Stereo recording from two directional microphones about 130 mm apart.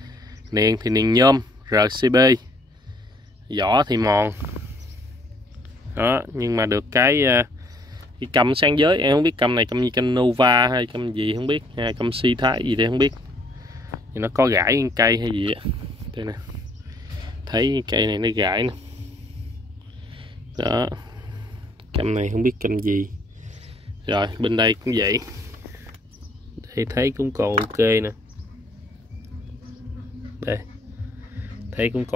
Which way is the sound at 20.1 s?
40° right (ahead or behind).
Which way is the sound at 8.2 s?
35° right (ahead or behind).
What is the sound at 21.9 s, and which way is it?
Speech, 60° right (ahead or behind).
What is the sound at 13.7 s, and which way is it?
Speech, 20° right (ahead or behind).